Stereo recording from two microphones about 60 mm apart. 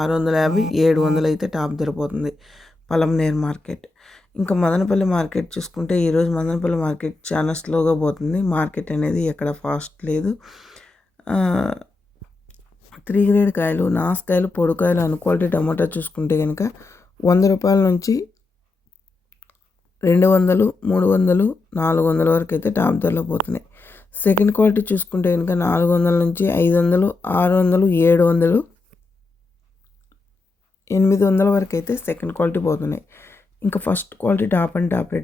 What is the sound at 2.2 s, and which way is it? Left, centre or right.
Speech, centre.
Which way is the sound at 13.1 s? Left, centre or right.
Left.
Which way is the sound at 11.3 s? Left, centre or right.
Centre.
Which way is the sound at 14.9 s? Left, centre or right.
Left.